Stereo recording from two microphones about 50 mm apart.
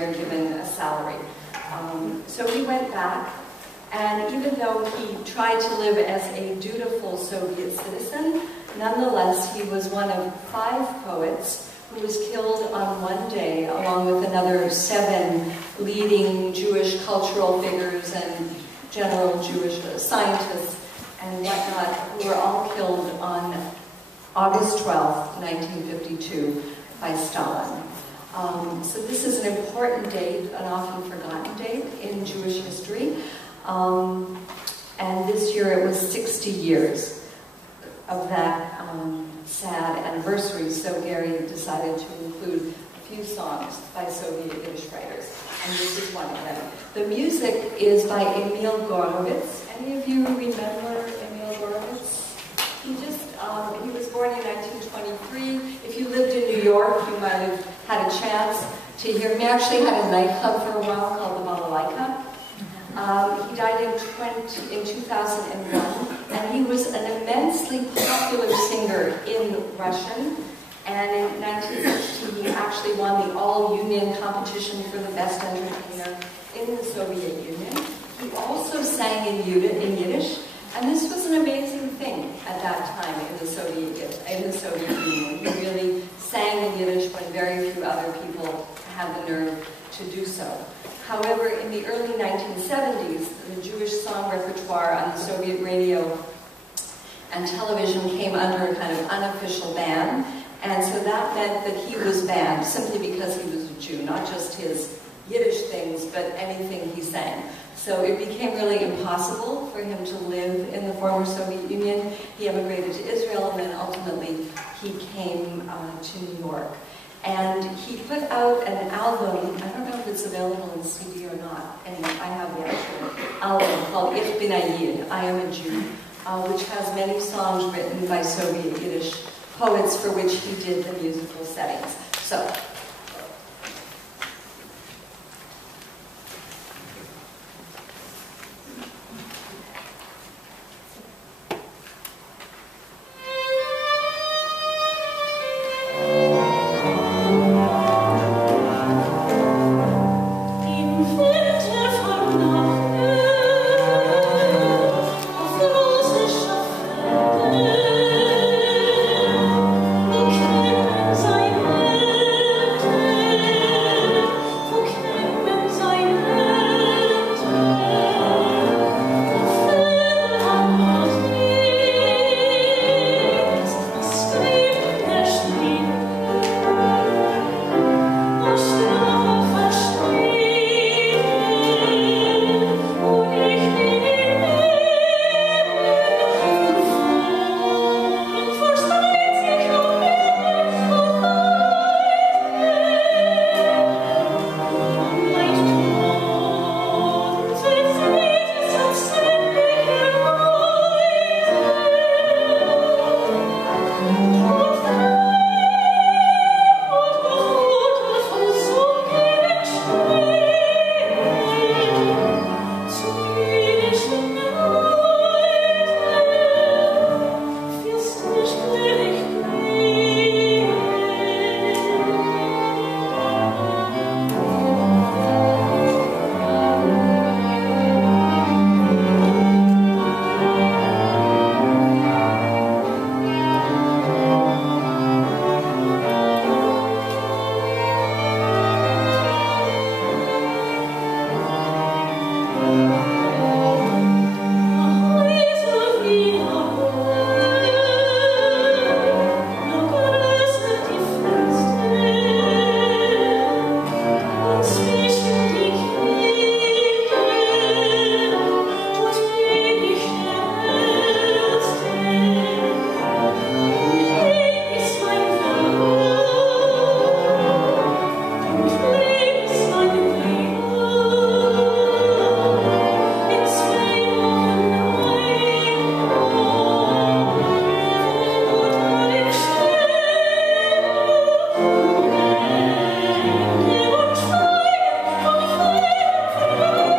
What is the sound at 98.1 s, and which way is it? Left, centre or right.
Speech, centre.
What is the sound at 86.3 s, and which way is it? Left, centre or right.
A woman's voice, centre.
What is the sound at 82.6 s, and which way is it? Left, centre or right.
A woman's voice, centre.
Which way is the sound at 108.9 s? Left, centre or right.
Left.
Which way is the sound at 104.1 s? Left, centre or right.
Centre.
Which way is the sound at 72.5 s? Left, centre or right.
Centre.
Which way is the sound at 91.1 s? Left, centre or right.
Centre.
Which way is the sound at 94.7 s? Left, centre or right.
Centre.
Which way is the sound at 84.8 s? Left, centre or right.
Right.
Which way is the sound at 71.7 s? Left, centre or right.
Right.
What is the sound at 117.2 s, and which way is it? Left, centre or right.
Speech, centre.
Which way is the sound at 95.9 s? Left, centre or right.
Centre.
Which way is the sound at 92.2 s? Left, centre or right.
Centre.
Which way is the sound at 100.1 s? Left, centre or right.
Centre.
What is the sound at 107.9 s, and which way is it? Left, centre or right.
Speech, centre.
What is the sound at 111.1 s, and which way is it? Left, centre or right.
Speech, centre.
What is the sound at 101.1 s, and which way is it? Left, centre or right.
A woman's voice, centre.